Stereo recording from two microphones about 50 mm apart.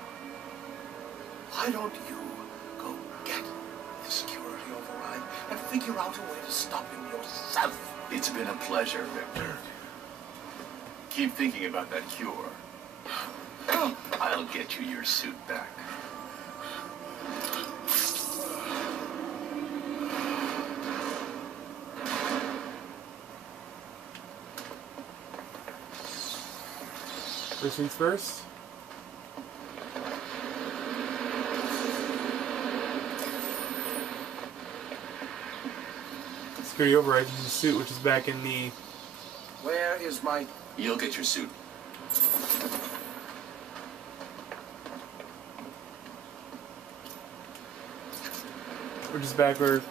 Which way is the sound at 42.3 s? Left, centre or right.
Centre.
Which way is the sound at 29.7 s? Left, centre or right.
Centre.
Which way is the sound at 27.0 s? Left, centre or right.
Centre.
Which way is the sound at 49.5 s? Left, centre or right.
Left.